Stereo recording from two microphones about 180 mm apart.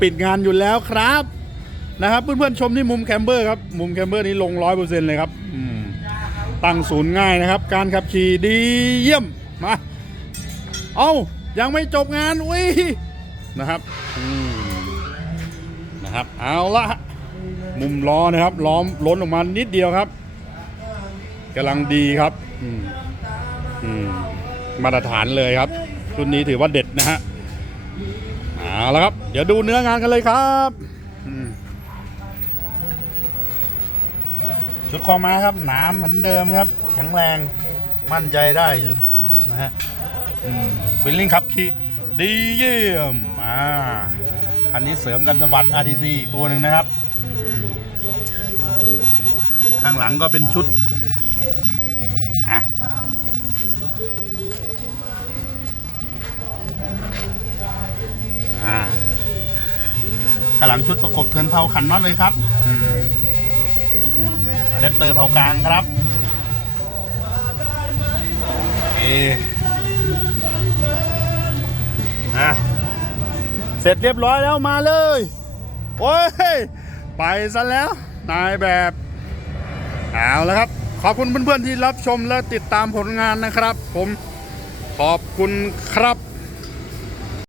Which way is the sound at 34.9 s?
10° left (ahead or behind).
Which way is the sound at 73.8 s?
10° right (ahead or behind).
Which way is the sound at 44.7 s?
20° left (ahead or behind).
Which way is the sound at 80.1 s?
10° right (ahead or behind).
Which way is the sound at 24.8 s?
5° right (ahead or behind).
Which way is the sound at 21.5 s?
10° right (ahead or behind).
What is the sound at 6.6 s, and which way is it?
Speech, 10° right (ahead or behind).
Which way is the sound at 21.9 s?
10° right (ahead or behind).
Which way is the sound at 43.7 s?
10° left (ahead or behind).